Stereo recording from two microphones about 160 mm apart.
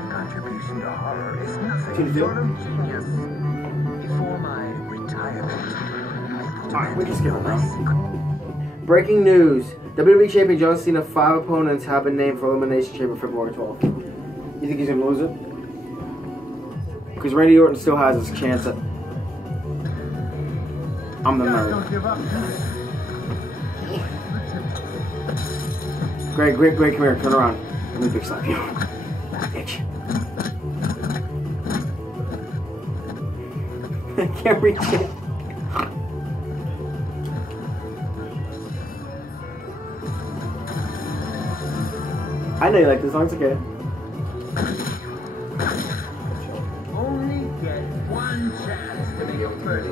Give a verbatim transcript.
Contribution to horror is nothing short of genius. Before my retirement, alright, we can skip it now. Breaking news. W W E Champion John Cena, five opponents have been named for Elimination Chamber February twelfth. You think he's going to lose it? Because Randy Orton still has his chance at... I'm the nerd. Greg, Greg, Greg, come here. Turn around. Let me big slap you. Bitch. I can't reach it. I know you like this song, it's okay. Only get one chance to make a first.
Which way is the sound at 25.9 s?
65° left (ahead or behind).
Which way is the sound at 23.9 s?
60° left (ahead or behind).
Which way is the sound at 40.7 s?
65° left (ahead or behind).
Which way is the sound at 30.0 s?
65° left (ahead or behind).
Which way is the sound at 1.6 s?
65° left (ahead or behind).